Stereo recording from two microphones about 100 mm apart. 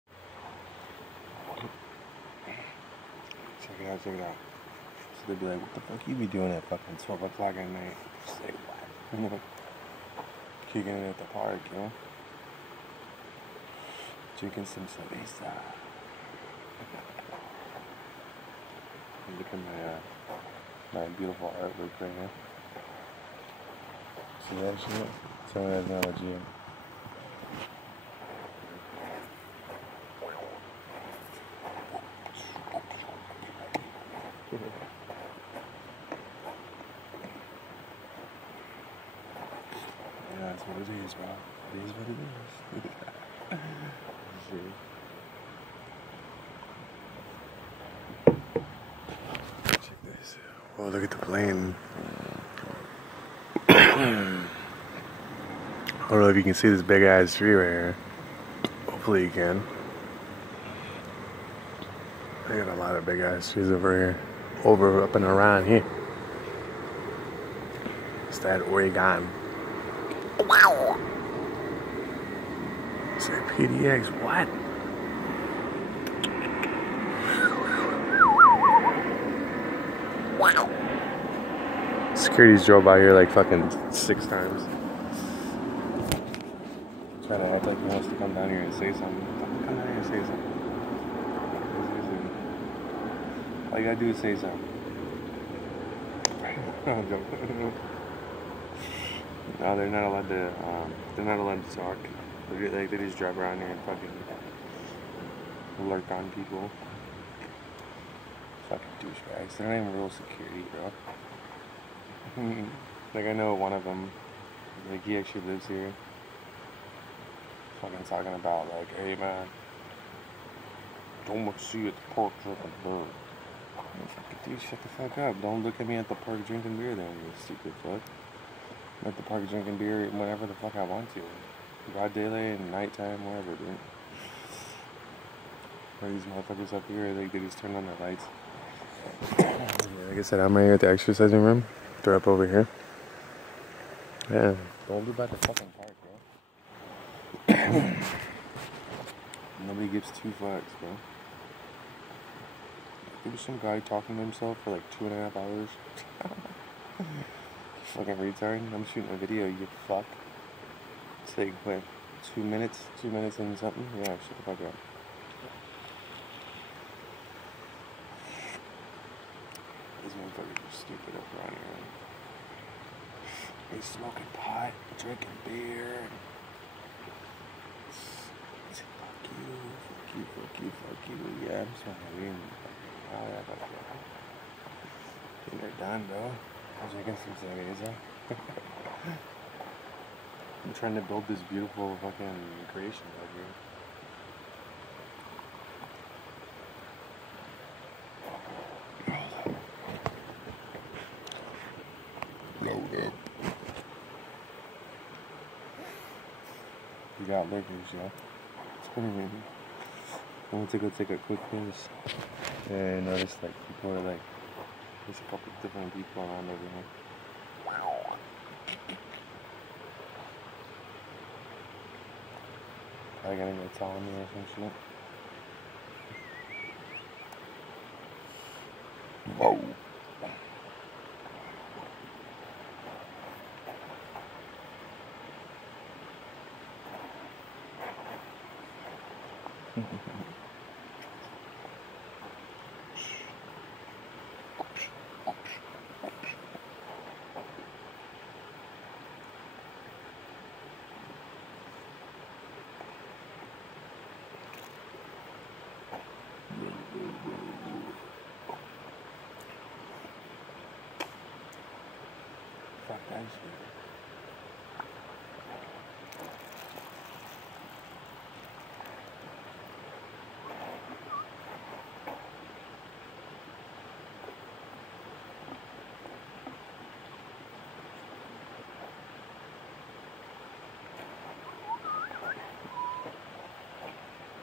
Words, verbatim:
Check it out, check it out. So they'd be like, what the fuck you be doing at fucking twelve o'clock at night? Say what? Kicking it at the park, you know? Drinking some cerveza. Look at my, uh, my beautiful artwork right here. See that shit? Tell me that's not legit. Yeah, that's what it is, bro. It is what it is. See? Check this. Oh, look at the plane. I don't know if you can see this big ass tree right here. Hopefully you can. I got a lot of big ass trees over here. Over, up and around here. It's that Oregon. Wow. It's that P D X. What? Wow. Security's drove by here like fucking six times. Try to act like he wants to come down here and say something. Come down here and say something. All you gotta do is say something. I'm joking. No, they're not allowed to. Um, they're not allowed to talk. They like they just drive around here and fucking lurk on people. Fucking douchebags. They're not even real security, bro. Like I know one of them. Like he actually lives here. Fucking talking about like, hey man, don't look see you at the park drinking beer. Dude, shut the fuck up. Don't look at me at the park drinking beer then, you stupid fuck. I'm at the park drinking beer whenever the fuck I want to. Broad daylight and nighttime, wherever, dude. Or these motherfuckers up here, like, they just turn on their lights. Yeah, like I said, I'm right here at the exercising room. They're up over here. Yeah, don't do by the fucking park, bro. Nobody gives two fucks, bro. There was some guy talking to himself for like two and a half hours. You fucking retard. I'm shooting a video, you fuck. It's like, what, two minutes? Two minutes and something? Yeah, shut the fuck up. These motherfuckers are stupid up around here. They smoking pot, drinking beer. Fuck you, fuck you, fuck you, fuck you. Yeah, I'm smoking weed. Oh, yeah, fuck you. Think they're done, bro. I'm drinking some cerveza. I'm trying to build this beautiful fucking creation out here. Load up. You got liquors, yeah? I want to go take a quick piss. Yeah, I noticed like people are like, there's a couple different people around over here. Wow. Probably gonna go tell me or some shit. Whoa. Fuck that shit.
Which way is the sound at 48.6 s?
15° left (ahead or behind).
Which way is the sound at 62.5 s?
35° left (ahead or behind).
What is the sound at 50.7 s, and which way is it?
Speech, 5° left (ahead or behind).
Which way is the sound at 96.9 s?
15° left (ahead or behind).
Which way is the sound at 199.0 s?
30° left (ahead or behind).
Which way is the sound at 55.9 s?
30° left (ahead or behind).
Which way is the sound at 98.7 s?
40° left (ahead or behind).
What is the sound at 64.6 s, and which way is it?
Speech, 45° left (ahead or behind).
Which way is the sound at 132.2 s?
30° left (ahead or behind).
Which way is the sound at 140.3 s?
80° left.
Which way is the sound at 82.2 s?
35° left (ahead or behind).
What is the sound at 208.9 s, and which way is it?
Speech, 25° left (ahead or behind).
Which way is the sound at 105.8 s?
25° left (ahead or behind).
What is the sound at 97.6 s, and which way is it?
Vehicle, 30° left (ahead or behind).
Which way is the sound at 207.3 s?
30° left (ahead or behind).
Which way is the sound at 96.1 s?
25° left (ahead or behind).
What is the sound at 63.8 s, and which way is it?
Speech, 25° left (ahead or behind).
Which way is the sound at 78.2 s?
20° left (ahead or behind).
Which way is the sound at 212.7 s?
30° left (ahead or behind).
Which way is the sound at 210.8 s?
25° left (ahead or behind).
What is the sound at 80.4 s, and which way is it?
Vehicle, 70° left (ahead or behind).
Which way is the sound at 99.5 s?
20° left (ahead or behind).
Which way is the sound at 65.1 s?
20° left (ahead or behind).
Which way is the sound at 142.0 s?
30° left (ahead or behind).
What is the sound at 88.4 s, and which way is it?
Speech, 35° left (ahead or behind).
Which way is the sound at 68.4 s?
30° left (ahead or behind).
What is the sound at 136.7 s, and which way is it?
Speech, 25° left (ahead or behind).